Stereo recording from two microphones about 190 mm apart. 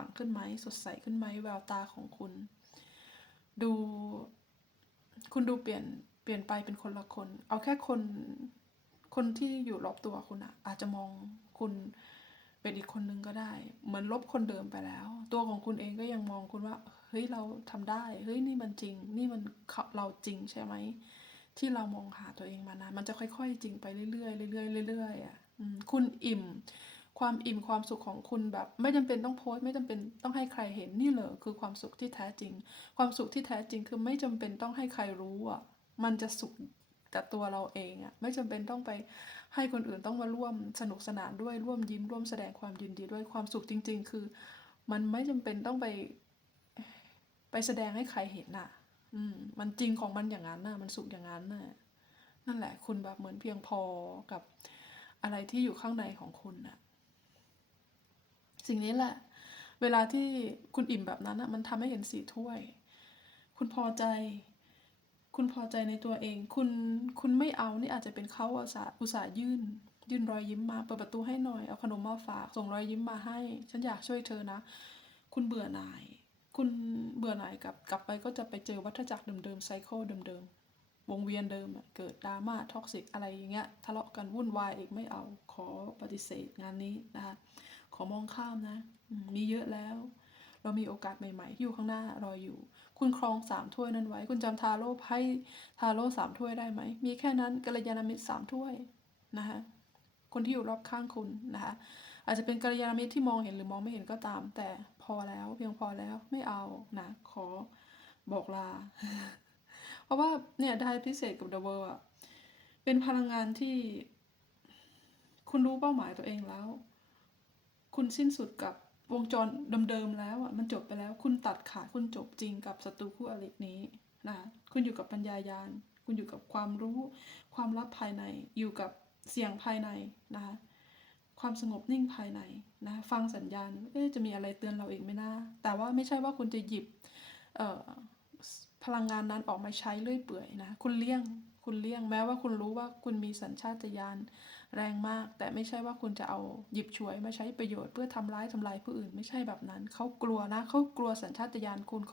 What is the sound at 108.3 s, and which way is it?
Speech, 30° left (ahead or behind).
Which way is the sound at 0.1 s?
25° left (ahead or behind).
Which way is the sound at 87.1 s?
30° left (ahead or behind).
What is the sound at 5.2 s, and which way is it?
Speech, 25° left (ahead or behind).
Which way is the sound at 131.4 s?
30° left (ahead or behind).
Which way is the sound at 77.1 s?
25° left (ahead or behind).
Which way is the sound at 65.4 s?
30° left (ahead or behind).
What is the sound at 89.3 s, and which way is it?
Speech, 30° left (ahead or behind).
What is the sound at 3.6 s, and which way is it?
Speech, 25° left (ahead or behind).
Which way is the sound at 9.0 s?
20° left (ahead or behind).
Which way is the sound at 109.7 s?
25° left (ahead or behind).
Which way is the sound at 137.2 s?
25° left (ahead or behind).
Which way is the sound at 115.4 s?
35° left (ahead or behind).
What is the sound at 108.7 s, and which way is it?
Gasp, 30° left (ahead or behind).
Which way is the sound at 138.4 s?
25° left (ahead or behind).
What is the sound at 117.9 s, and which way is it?
Speech, 30° left (ahead or behind).